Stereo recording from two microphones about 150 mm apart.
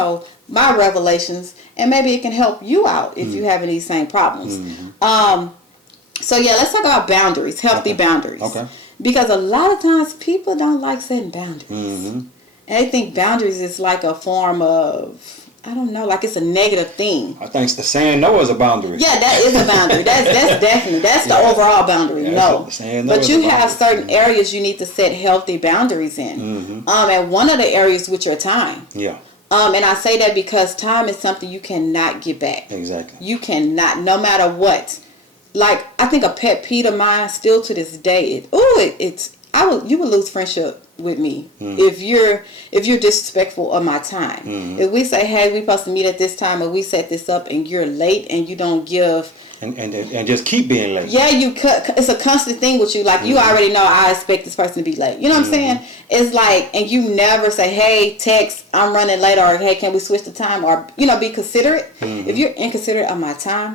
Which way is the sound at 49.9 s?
60° right (ahead or behind).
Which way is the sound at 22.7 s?
60° right (ahead or behind).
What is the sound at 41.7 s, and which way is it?
Speech, 35° left (ahead or behind).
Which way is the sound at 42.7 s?
45° left (ahead or behind).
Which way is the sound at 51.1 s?
40° left (ahead or behind).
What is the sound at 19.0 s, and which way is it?
Speech, 35° left (ahead or behind).